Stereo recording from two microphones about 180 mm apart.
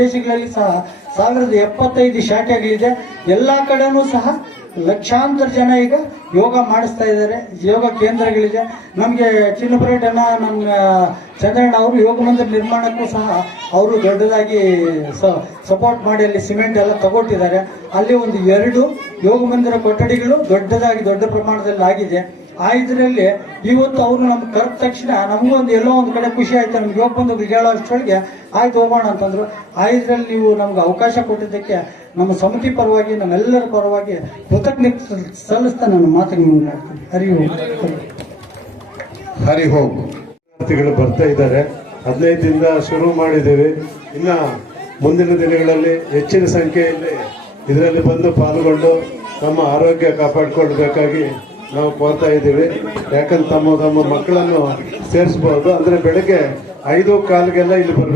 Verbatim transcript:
ದೇಶಗಳಲ್ಲಿ ಸಹ ಸಾವಿರದ ಎಪ್ಪತ್ತೈದು ಶಾಖೆಗಳಿದೆ. ಎಲ್ಲಾ ಕಡೆನೂ ಸಹ ಲಕ್ಷಾಂತರ ಜನ ಈಗ ಯೋಗ ಮಾಡಿಸ್ತಾ ಇದ್ದಾರೆ. ಯೋಗ ಕೇಂದ್ರಗಳಿದೆ. ನಮಗೆ ಚಿನ್ನಪರೇಟನ ನಮ್ಮ ಚಂದ್ರಣ್ಣ ಅವರು ಯೋಗ ಮಂದಿರ ನಿರ್ಮಾಣಕ್ಕೂ ಸಹ ಅವರು ದೊಡ್ಡದಾಗಿ ಸಪೋರ್ಟ್ ಮಾಡಿ ಅಲ್ಲಿ ಸಿಮೆಂಟ್ ಎಲ್ಲ ತಗೊಟ್ಟಿದ್ದಾರೆ. ಅಲ್ಲಿ ಒಂದು ಎರಡು ಯೋಗ ಮಂದಿರ ಕೊಠಡಿಗಳು ದೊಡ್ಡದಾಗಿ ದೊಡ್ಡ ಪ್ರಮಾಣದಲ್ಲಿ ಆಗಿದೆ. ಆ ಇದರಲ್ಲಿ ಇವತ್ತು ಅವರು ನಮ್ಗೆ ಕರೆದ ತಕ್ಷಣ ನಮಗೊಂದು ಎಲ್ಲೋ ಒಂದು ಕಡೆ ಖುಷಿ ಆಯ್ತು. ನಮ್ಗೆ ಯೋಗ ಬಂದು ಹೇಳೋ ಅಷ್ಟೊಳಗೆ ಆಯ್ತು ಹೋಗೋಣ ಅಂತಂದ್ರು. ಆ ಇದರಲ್ಲಿ ನೀವು ನಮ್ಗೆ ಅವಕಾಶ ಕೊಟ್ಟಿದ್ದಕ್ಕೆ ನಮ್ಮ ಸಮಿತಿ ಪರವಾಗಿ ನಮ್ಮೆಲ್ಲರ ಪರವಾಗಿ ಕೃತಜ್ಞತೆ ಸಲ್ಲಿಸ್ತಾ ನನ್ನ ಮಾತಿಗೆ ಮುಂದಾಗ್ತೀನಿ. ಹರಿ ಓಂ. ಹರಿ ಓಂ. ವಿದ್ಯಾರ್ಥಿಗಳು ಬರ್ತಾ ಇದ್ದಾರೆ. ಹದಿನೈದರಿಂದ ಶುರು ಮಾಡಿದ್ದೇವೆ. ಇನ್ನ ಮುಂದಿನ ದಿನಗಳಲ್ಲಿ ಹೆಚ್ಚಿನ ಸಂಖ್ಯೆಯಲ್ಲಿ ಇದರಲ್ಲಿ ಬಂದು ಪಾಲ್ಗೊಂಡು ನಮ್ಮ ಆರೋಗ್ಯ ಕಾಪಾಡಿಕೊಳ್ಬೇಕಾಗಿ ನಾವು ಕೋರ್ತಾ ಇದ್ದೀವಿ. ಯಾಕಂದ್ರೆ ತಮ್ಮ ತಮ್ಮ ಮಕ್ಕಳನ್ನು ಸೇರಿಸಬಹುದು. ಅಂದ್ರೆ ಬೆಳಗ್ಗೆ ಐದು ಕಾಲಿಗೆಲ್ಲ ಇಲ್ಲಿ ಬರ್ಬೇಕು.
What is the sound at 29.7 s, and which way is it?
Speech, 70° left (ahead or behind).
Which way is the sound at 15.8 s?
65° left (ahead or behind).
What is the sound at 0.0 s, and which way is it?
A man's voice, 70° left (ahead or behind).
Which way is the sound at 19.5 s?
70° left (ahead or behind).